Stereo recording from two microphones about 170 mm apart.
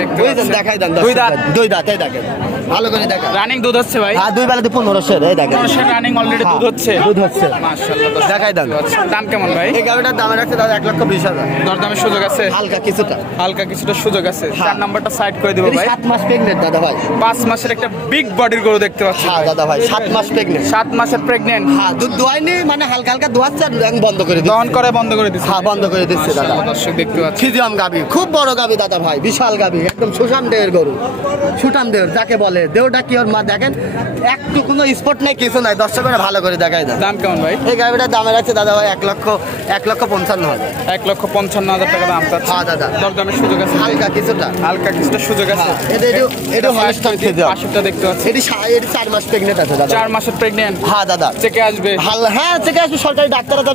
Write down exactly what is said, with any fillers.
দেখাই দেন দুই দাঁত দুই দাঁত এই দেখেন ভালো করে দেখেন রানিং দুধ হচ্ছে ভাই হ্যাঁ দুই বেলাতে পনেরোশো এই দেখেন পনেরোশো রানিং অলরেডি দুধ হচ্ছে দুধ হচ্ছে মাশাআল্লাহ দেখাই দেন দাম কেমন ভাই এই গাবিটার দাম রাখছে দাদা এক লক্ষ বিশ হাজার দরদামের সুযোগ আছে হালকা কিছুটা হালকা কিছুটা সুযোগ আছে চার নাম্বারটা সাইড করে দিব ভাই সাত মাস প্রেগন্যান্ট দাদা ভাই পাঁচ মাসের একটা বিগ বডির গরু দেখতে পাচ্ছি হ্যাঁ দাদা ভাই সাত মাস প্রেগন্যান্ট সাত মাসের প্রেগন্যান্ট হ্যাঁ দুধ দোয়াইনি মানে হালকা হালকা দোয়াচ্ছে আর বন্ধ করে দিচ্ছে দহন করে বন্ধ করে দিচ্ছে হ্যাঁ বন্ধ করে দিচ্ছে দাদা দর্শক দেখতে পাচ্ছি ফিজিয়াম গাবি খুব বড় গাবি দাদা ভাই বিশাল গাবি একদম সুঠাম দেহের গরু সুঠাম দেহের যাকে বলে দেহটা কি ওর মা দেখেন একটু কোনো স্পট নাই কিছু নাই দর্শক করে ভালো করে দেখাই দেন দাম কেমন ভাই এই গাবিটার দামে রাখছে দাদা ভাই এক লক্ষ এক লক্ষ পঞ্চান্ন হাজার এক লক্ষ পঞ্চান্ন হাজার টাকা দাম চাচ্ছে হ্যাঁ দাদা দরদামের সুযোগ আছে হালকা কিছুটা হালকা কিছুটা সুযোগ আছে এটা এটা হলস্টাইন ফিজিয়াম পাশেরটা দেখতে পাচ্ছি এটি এটি চার মাস প্রেগন্যান্ট আছে দাদা চার মাসের প্রেগন্যান্ট হ্যাঁ দাদা চেকে আসবে হ্যাঁ চেকে আসবে সরকারি ডাক্তার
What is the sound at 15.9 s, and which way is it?
Speech, 85° right.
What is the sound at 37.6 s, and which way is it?
Speech, 35° right (ahead or behind).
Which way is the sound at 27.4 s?
25° right (ahead or behind).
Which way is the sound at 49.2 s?
65° right (ahead or behind).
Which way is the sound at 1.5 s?
40° right (ahead or behind).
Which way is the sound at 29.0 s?
65° right (ahead or behind).